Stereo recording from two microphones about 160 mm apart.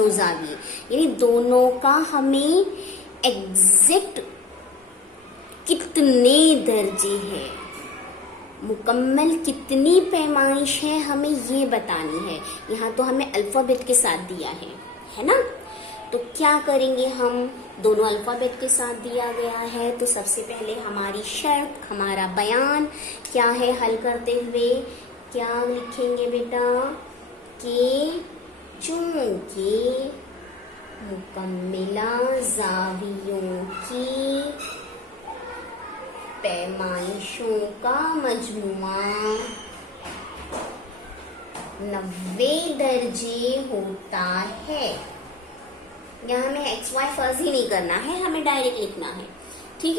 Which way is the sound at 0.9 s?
45° left (ahead or behind).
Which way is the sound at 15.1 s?
35° left (ahead or behind).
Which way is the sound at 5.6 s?
50° left (ahead or behind).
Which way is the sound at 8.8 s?
45° left (ahead or behind).